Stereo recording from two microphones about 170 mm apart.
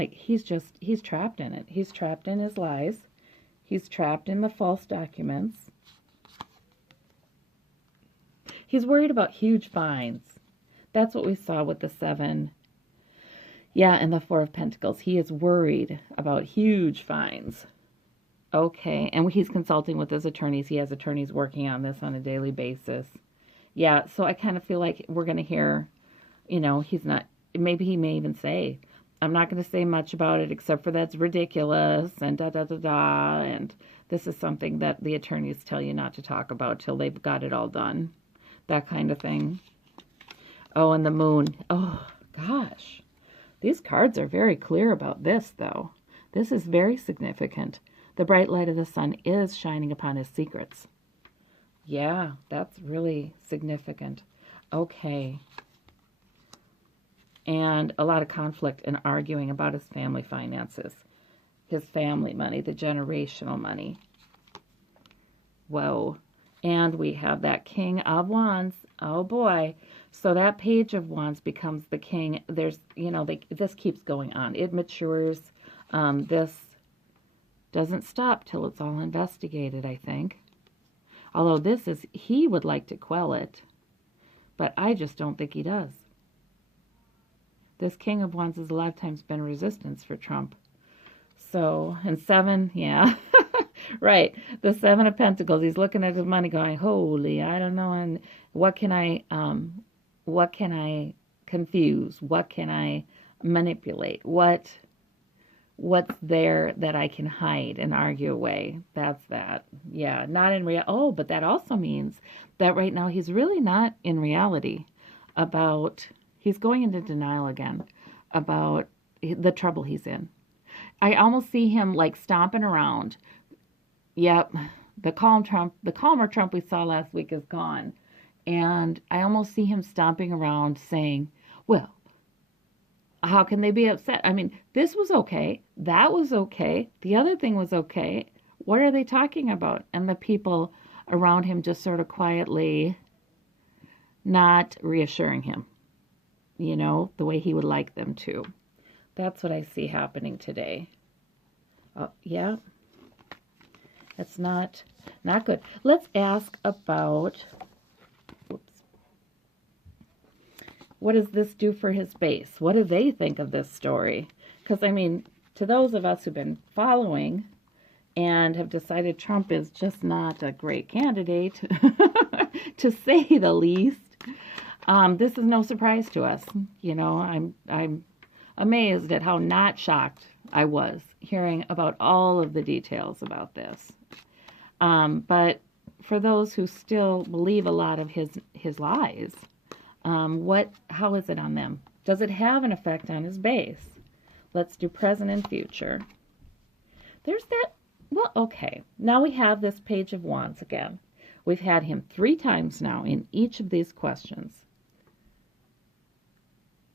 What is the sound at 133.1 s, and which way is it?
Speech, 45° right (ahead or behind).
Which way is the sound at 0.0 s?
40° right (ahead or behind).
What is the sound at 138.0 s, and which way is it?
Speech, 45° right (ahead or behind).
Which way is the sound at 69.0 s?
35° right (ahead or behind).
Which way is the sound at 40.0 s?
35° right (ahead or behind).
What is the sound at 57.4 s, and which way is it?
Speech, 35° right (ahead or behind).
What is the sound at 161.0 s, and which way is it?
Speech, 45° right (ahead or behind).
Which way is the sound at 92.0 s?
40° right (ahead or behind).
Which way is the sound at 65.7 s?
40° right (ahead or behind).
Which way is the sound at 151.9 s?
40° right (ahead or behind).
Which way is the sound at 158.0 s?
5° left (ahead or behind).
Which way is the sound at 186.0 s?
45° right (ahead or behind).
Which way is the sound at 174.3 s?
45° right (ahead or behind).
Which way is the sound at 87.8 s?
40° right (ahead or behind).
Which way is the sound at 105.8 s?
45° right (ahead or behind).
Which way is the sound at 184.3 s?
45° right (ahead or behind).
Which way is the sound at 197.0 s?
45° right (ahead or behind).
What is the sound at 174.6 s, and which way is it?
Speech, 45° right (ahead or behind).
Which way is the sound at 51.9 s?
35° right (ahead or behind).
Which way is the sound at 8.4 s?
40° right (ahead or behind).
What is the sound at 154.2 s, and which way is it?
Speech, 40° right (ahead or behind).